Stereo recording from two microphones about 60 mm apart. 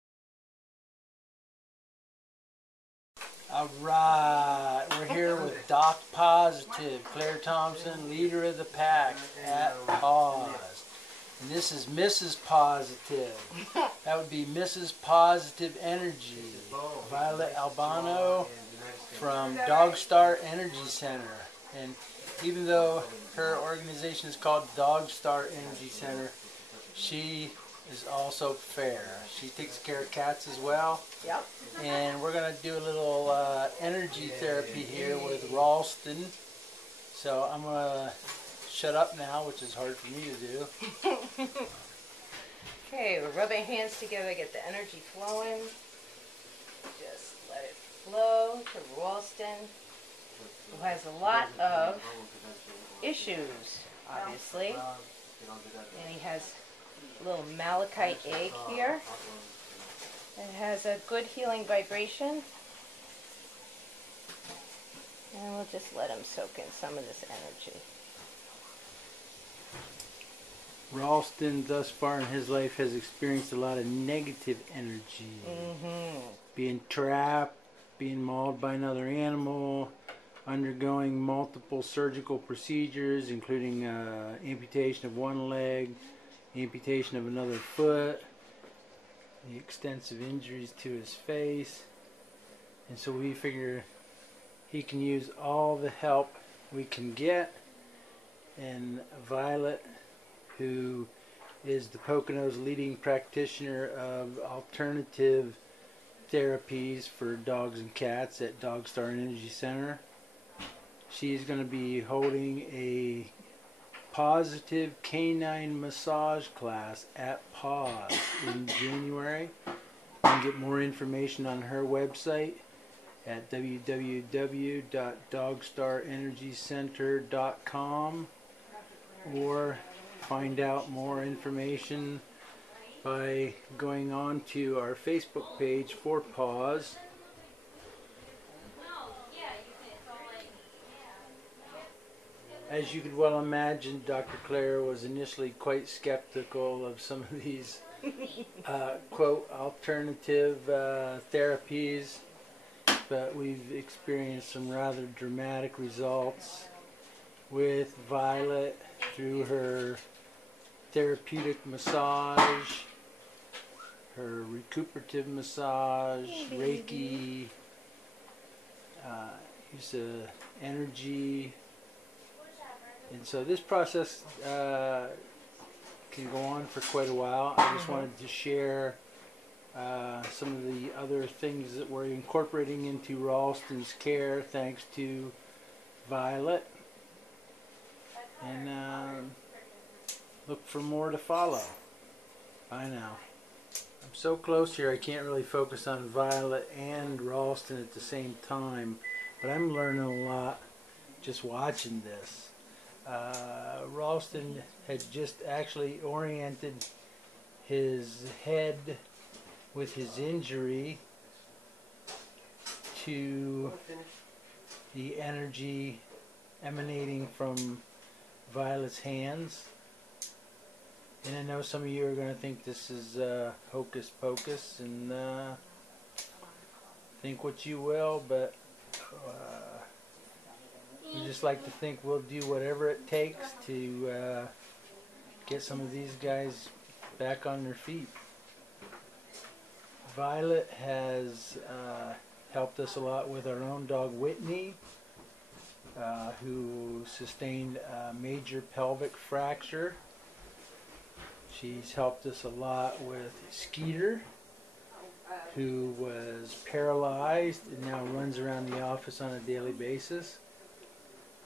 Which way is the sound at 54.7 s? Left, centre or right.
Centre.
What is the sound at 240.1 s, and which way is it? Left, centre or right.
Speech, centre.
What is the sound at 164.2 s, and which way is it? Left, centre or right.
Speech, centre.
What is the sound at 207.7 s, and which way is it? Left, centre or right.
Speech, centre.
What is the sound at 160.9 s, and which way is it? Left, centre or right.
Speech, centre.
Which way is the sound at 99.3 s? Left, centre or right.
Centre.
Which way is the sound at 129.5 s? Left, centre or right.
Centre.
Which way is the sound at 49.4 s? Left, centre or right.
Centre.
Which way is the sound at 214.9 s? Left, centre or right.
Centre.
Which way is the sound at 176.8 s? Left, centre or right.
Centre.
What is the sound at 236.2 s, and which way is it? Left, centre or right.
Speech, centre.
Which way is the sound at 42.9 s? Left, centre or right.
Centre.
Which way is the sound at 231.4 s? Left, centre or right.
Centre.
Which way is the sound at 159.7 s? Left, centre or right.
Left.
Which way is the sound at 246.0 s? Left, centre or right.
Centre.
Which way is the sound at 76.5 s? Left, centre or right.
Centre.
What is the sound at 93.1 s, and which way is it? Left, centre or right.
Speech, centre.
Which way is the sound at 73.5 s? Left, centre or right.
Centre.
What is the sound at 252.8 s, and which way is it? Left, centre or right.
Speech, left.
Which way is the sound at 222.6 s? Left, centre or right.
Centre.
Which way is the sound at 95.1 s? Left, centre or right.
Centre.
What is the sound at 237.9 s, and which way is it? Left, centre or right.
Speech, centre.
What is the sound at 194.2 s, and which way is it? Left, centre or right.
Speech, centre.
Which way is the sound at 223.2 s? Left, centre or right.
Centre.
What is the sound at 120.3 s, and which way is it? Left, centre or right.
Speech, centre.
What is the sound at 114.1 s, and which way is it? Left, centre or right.
Speech, centre.